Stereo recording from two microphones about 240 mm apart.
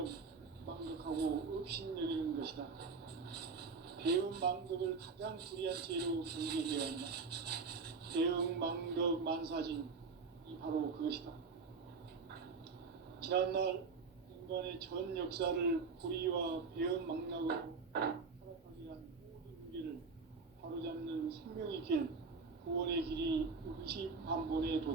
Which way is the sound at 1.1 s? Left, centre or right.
Right.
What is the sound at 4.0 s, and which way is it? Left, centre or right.
Speech, right.